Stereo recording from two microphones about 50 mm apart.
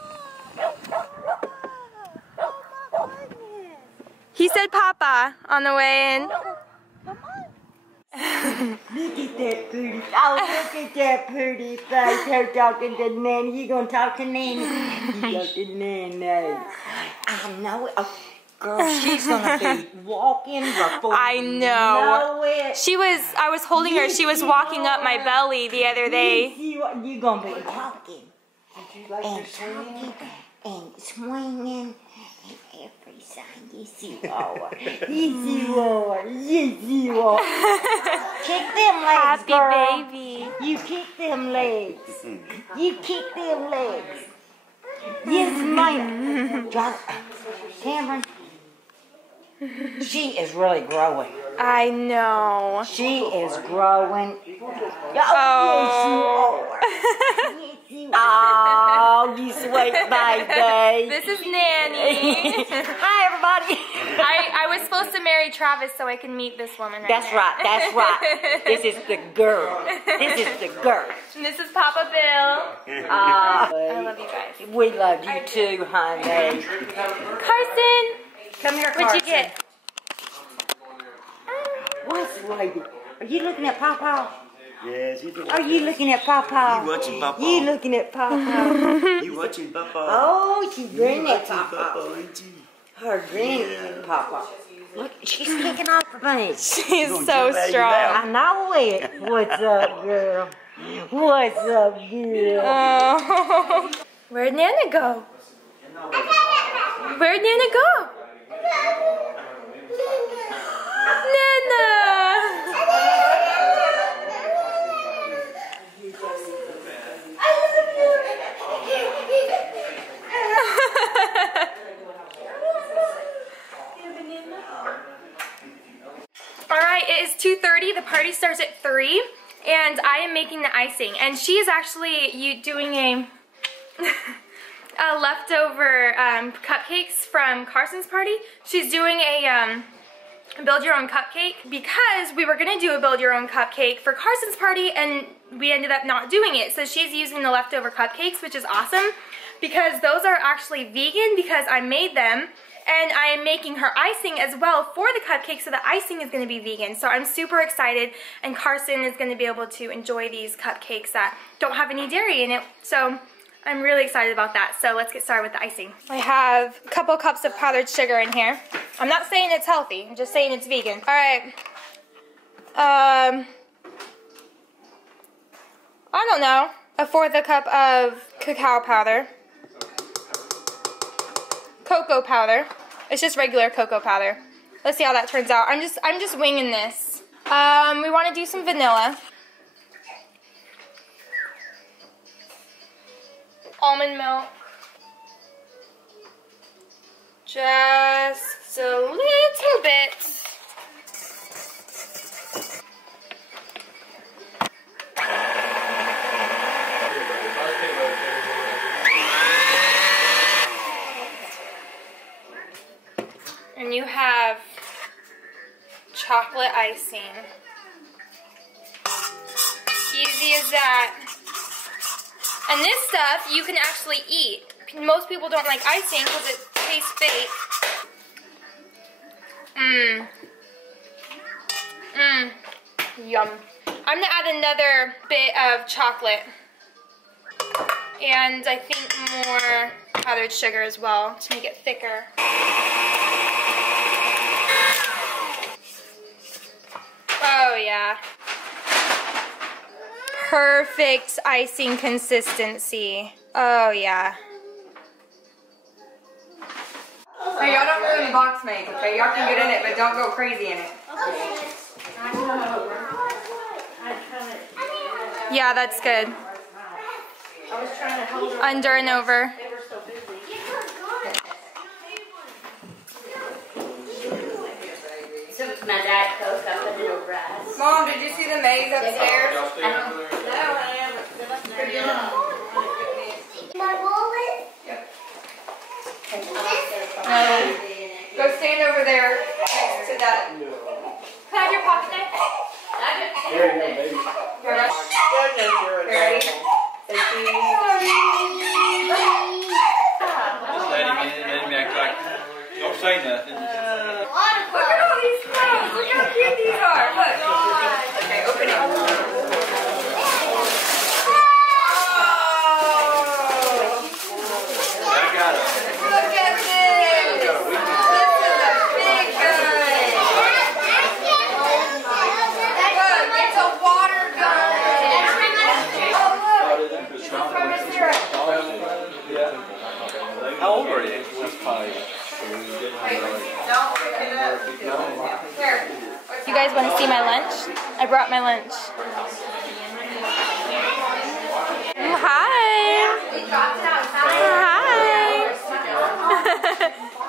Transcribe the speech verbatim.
He said Papa on the way in. Come on. Look at that pretty face. Oh, look at that pretty face. Her talking to Nanny. You gonna talk to Nanny? You talk to Nanny. I know it. Oh, girl, she's gonna be walking before I know. know it. She was, I was holding her. She was walking up my belly the other day. You're gonna be walking. Did you like and swinging? And swinging. And every sign you see more. You see more. You see more. Kick them legs, Happy girl. baby. You kick them legs. You kick them legs. Yes, ma'am. Cameron. She is really growing. I know. She is growing. Oh, yes, you are. Oh, you sweet baby. This is Nanny. Hi, everybody. I, I was supposed to marry Travis so I can meet this woman right That's now. right. That's right. This is the girl. This is the girl. And this is Papa Bill. Uh, I love you guys. We love you too, honey. Carson. Come here, Carson. What'd you get? What's lady? Are you looking at Papa? Yes, he's Are you looking at Papa? You watching Papa? You looking at Papa? You watching Papa? Oh, she's grinning at Papa. Papa Her grinning at yeah. Papa. Look, she's kicking off for me. She's so strong. I know it. What's up, girl? What's up, girl? Oh. Where'd Nana go? Where'd Nana go? Nana! Alright, it is two thirty, the party starts at three, and I am making the icing. And she is actually you doing a... Uh, leftover um, cupcakes from Carson's party. She's doing a um, build your own cupcake because we were gonna do a build your own cupcake for Carson's party and we ended up not doing it. So she's using the leftover cupcakes, which is awesome because those are actually vegan because I made them, and I am making her icing as well for the cupcake, so the icing is gonna be vegan. So I'm super excited, and Carson is gonna be able to enjoy these cupcakes that don't have any dairy in it. So I'm really excited about that, so let's get started with the icing. I have a couple cups of powdered sugar in here. I'm not saying it's healthy, I'm just saying it's vegan. All right. Um, I don't know, a fourth a cup of cacao powder, cocoa powder. It's just regular cocoa powder. Let's see how that turns out. I'm just I'm just winging this. Um, we want to do some vanilla, almond milk, just a little bit. And you have chocolate icing. Easy as that. And this stuff you can actually eat. Most people don't like icing because it tastes fake. Mmm. Mmm. Yum. I'm going to add another bit of chocolate. And I think more powdered sugar as well to make it thicker. Oh yeah. Perfect icing consistency. Oh yeah. Hey, y'all don't ruin the box maze, okay? Y'all can get in it, but don't go crazy in it. Yeah, that's good. Under and over. My dad Coke, I put it over us. Mom, did you see the maze upstairs? No, I haven't. My wallet? Yep. No. Go stand over there next to that. Can I have your pocket knife? There you go, baby. Ready? Say cheese. Don't say nothing. Look at all these clothes. Look how cute these are. Look. Okay, open it. Oh. I got it. Look at this. This is a big gun. Look, it's a water gun. Oh, look. It's from a syrup. How old are you? Five. You guys want to see my lunch? I brought my lunch. Hi! Hi!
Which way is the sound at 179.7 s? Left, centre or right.
Centre.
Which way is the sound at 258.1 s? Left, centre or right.
Centre.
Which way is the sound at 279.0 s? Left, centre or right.
Left.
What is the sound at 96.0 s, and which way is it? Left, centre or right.
A woman's voice, left.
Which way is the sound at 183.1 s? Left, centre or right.
Centre.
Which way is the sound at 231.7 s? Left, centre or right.
Centre.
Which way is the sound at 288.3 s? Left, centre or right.
Centre.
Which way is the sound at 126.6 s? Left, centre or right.
Centre.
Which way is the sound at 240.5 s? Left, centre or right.
Centre.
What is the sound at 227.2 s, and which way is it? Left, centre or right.
A woman's voice, centre.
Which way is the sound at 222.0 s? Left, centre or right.
Left.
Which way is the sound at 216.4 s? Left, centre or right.
Centre.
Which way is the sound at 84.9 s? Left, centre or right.
Left.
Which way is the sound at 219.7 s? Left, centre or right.
Left.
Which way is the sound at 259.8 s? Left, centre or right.
Centre.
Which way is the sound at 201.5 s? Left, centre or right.
Left.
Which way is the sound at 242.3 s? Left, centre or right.
Left.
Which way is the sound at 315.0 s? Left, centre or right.
Centre.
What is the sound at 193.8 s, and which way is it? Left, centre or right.
A woman's voice, centre.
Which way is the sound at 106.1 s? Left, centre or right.
Centre.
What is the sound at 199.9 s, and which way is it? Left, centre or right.
A woman's voice, centre.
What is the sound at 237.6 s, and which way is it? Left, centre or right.
Music, centre.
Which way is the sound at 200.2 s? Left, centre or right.
Right.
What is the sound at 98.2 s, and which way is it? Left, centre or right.
A woman's voice, left.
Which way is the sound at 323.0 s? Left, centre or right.
Centre.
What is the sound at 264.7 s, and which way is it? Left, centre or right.
Children playing, centre.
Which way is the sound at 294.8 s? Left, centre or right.
Centre.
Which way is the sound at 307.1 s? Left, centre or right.
Left.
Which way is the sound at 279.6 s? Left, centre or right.
Centre.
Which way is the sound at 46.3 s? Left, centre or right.
Centre.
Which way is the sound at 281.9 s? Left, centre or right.
Centre.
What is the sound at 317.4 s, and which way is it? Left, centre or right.
Children playing, centre.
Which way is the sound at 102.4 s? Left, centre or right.
Centre.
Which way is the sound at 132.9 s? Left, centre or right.
Left.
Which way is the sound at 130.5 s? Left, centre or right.
Centre.